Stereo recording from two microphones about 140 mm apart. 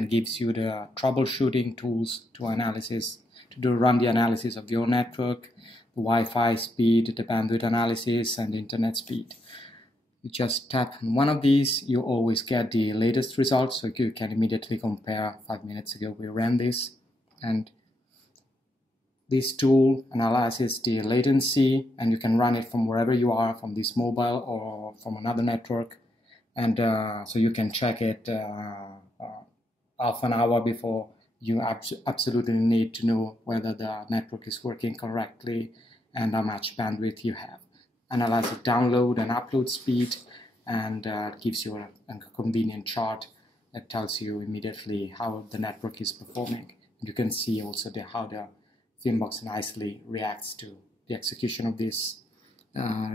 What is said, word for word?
It gives you the troubleshooting tools to analysis, to do run the analysis of your network, the Wi-Fi speed, the bandwidth analysis, and the internet speed. You just tap on one of these, you always get the latest results, so you can immediately compare. Five minutes ago we ran this, and this tool analyzes the latency, and you can run it from wherever you are, from this mobile or from another network, and uh, so you can check it uh, uh, half an hour before you abs absolutely need to know whether the network is working correctly and how much bandwidth you have. Analyze the download and upload speed, and uh, it gives you a, a convenient chart that tells you immediately how the network is performing. And you can see also the, how the Finbox nicely reacts to the execution of this uh,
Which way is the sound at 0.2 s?
35° left (ahead or behind).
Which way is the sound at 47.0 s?
40° left (ahead or behind).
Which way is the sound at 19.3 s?
40° left (ahead or behind).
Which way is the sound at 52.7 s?
55° left (ahead or behind).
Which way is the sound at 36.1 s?
40° left (ahead or behind).